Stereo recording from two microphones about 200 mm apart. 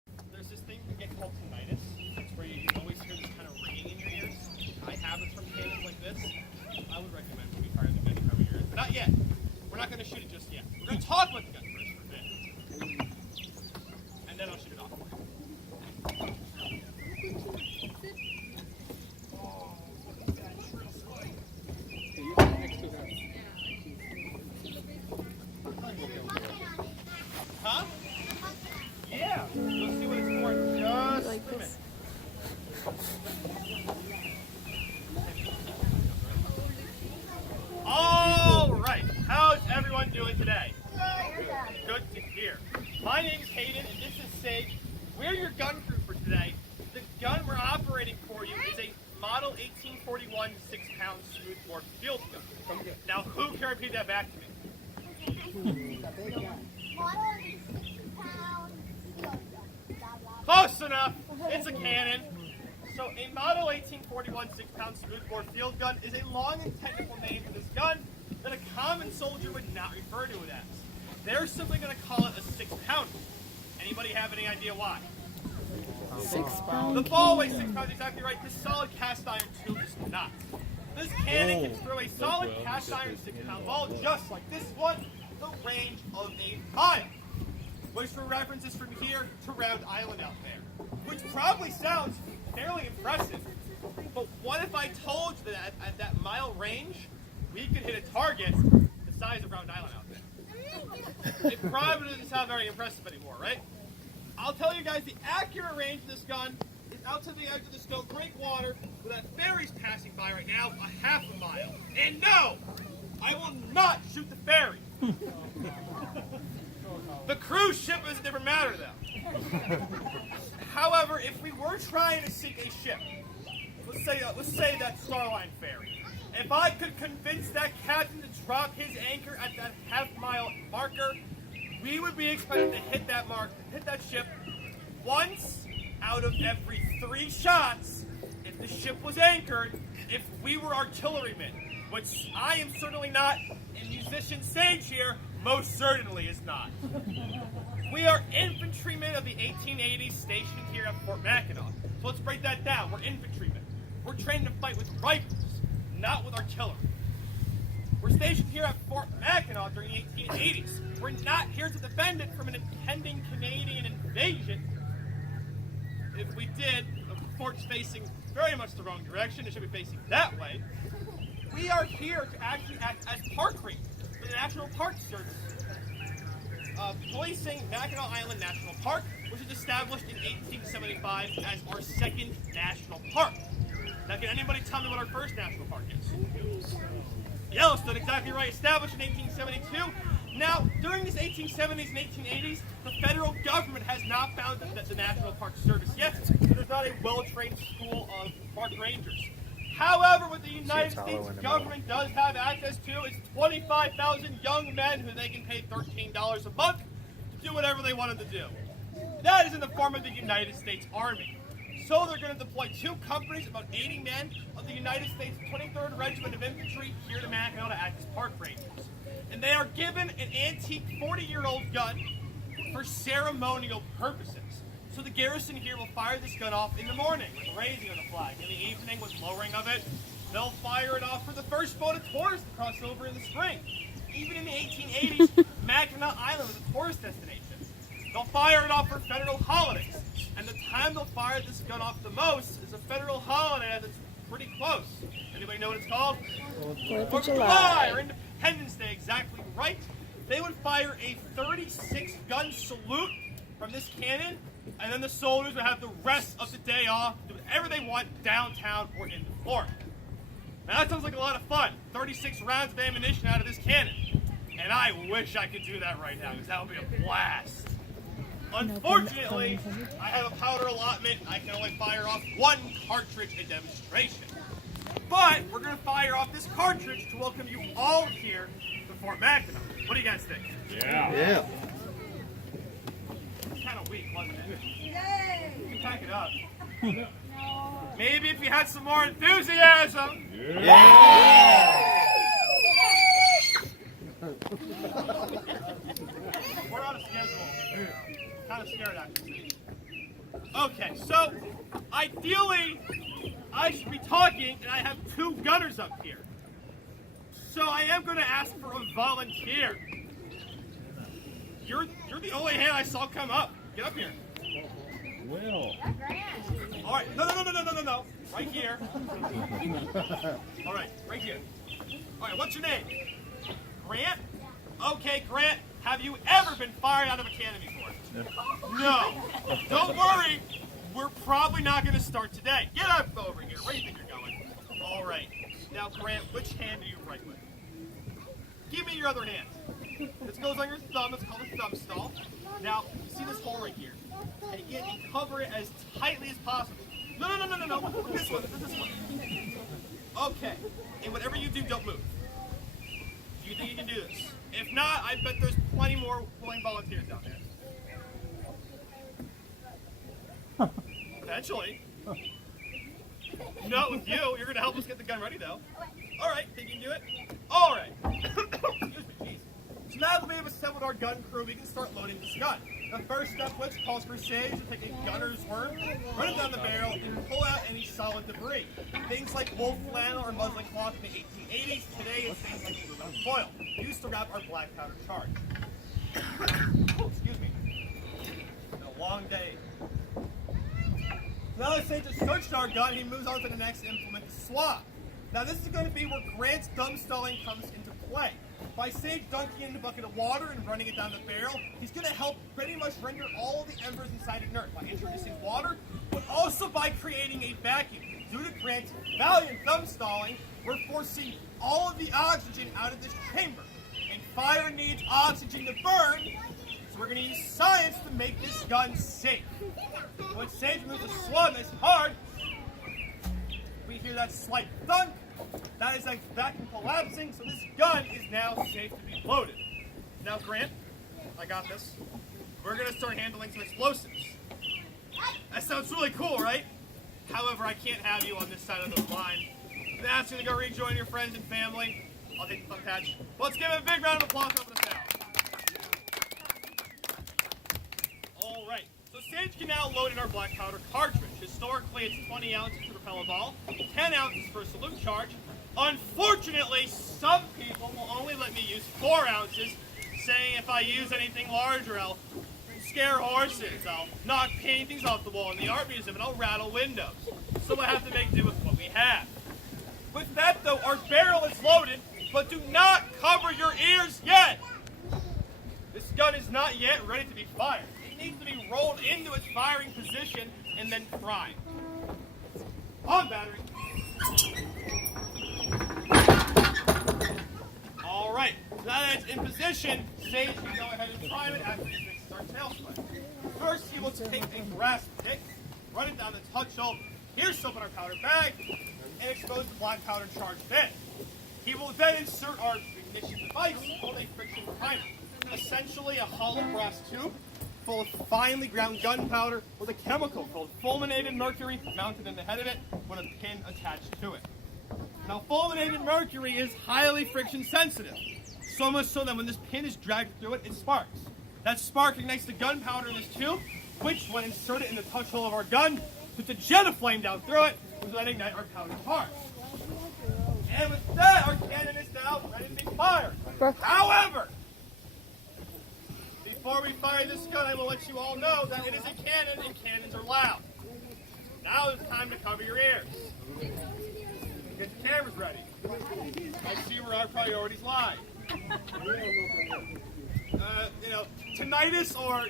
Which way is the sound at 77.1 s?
10° left (ahead or behind).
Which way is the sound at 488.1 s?
5° right (ahead or behind).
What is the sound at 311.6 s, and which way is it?
A man's voice, 5° left (ahead or behind).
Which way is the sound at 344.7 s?
Centre (ahead or behind).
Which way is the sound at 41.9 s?
10° left (ahead or behind).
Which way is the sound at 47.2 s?
5° left (ahead or behind).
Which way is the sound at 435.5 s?
5° left (ahead or behind).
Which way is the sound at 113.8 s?
25° left (ahead or behind).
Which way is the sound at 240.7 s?
10° left (ahead or behind).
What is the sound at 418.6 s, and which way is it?
Speech, 15° left (ahead or behind).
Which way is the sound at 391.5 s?
15° left (ahead or behind).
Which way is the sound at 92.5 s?
10° left (ahead or behind).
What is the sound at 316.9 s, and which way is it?
Speech, 15° left (ahead or behind).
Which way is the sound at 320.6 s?
Centre (ahead or behind).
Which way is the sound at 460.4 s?
Centre (ahead or behind).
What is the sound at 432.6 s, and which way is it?
Speech, 5° left (ahead or behind).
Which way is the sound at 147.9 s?
10° left (ahead or behind).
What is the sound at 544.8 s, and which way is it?
Speech, 15° left (ahead or behind).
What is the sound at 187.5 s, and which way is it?
A man's voice, centre (ahead or behind).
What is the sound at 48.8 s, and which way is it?
Vehicle, 5° left (ahead or behind).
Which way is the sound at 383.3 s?
15° left (ahead or behind).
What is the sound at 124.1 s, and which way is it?
A man's voice, 10° left (ahead or behind).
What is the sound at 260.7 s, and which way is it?
A man's voice, 5° left (ahead or behind).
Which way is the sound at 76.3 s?
25° left (ahead or behind).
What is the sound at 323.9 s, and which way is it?
A man's voice, 5° left (ahead or behind).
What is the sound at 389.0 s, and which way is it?
Speech, 15° left (ahead or behind).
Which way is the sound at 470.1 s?
10° left (ahead or behind).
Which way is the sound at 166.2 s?
5° left (ahead or behind).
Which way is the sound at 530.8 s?
15° left (ahead or behind).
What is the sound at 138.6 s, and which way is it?
Speech, 10° left (ahead or behind).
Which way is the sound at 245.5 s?
10° left (ahead or behind).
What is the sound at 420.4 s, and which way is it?
Speech, 15° left (ahead or behind).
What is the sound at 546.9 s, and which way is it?
Speech, 20° left (ahead or behind).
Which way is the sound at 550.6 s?
15° left (ahead or behind).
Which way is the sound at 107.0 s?
20° left (ahead or behind).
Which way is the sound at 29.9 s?
55° right (ahead or behind).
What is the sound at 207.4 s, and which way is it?
A man's voice, centre (ahead or behind).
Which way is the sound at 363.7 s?
Centre (ahead or behind).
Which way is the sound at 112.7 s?
35° left (ahead or behind).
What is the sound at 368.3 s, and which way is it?
Chicken, 5° left (ahead or behind).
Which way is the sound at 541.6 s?
25° left (ahead or behind).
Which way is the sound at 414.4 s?
15° left (ahead or behind).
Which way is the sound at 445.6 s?
40° left (ahead or behind).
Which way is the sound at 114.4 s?
10° left (ahead or behind).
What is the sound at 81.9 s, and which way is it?
Speech, 10° left (ahead or behind).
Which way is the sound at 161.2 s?
10° left (ahead or behind).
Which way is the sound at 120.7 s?
5° left (ahead or behind).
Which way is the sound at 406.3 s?
10° left (ahead or behind).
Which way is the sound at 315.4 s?
45° right (ahead or behind).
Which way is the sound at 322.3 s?
Centre (ahead or behind).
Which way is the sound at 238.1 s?
5° left (ahead or behind).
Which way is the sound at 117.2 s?
5° left (ahead or behind).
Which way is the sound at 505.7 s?
25° left (ahead or behind).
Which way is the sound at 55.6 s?
30° right (ahead or behind).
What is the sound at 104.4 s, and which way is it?
Speech, centre (ahead or behind).